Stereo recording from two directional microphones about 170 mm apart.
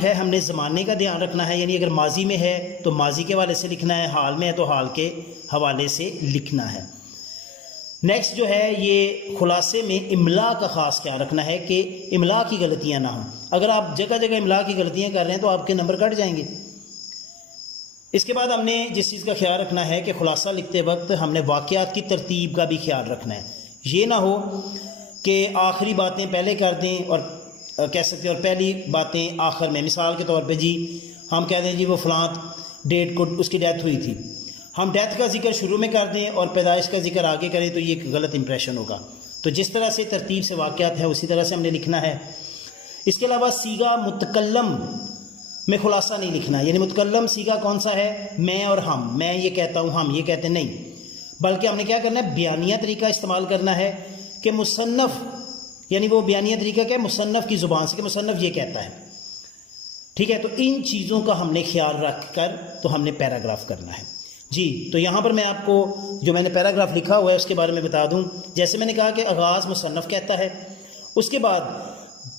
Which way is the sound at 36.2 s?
35° left (ahead or behind).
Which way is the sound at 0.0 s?
45° left (ahead or behind).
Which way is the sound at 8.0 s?
40° left (ahead or behind).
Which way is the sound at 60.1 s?
40° left (ahead or behind).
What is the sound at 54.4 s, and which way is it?
A man's voice, 35° left (ahead or behind).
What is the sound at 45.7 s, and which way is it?
A man's voice, 30° left (ahead or behind).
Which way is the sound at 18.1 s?
40° left (ahead or behind).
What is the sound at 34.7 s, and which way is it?
A man's voice, 35° left (ahead or behind).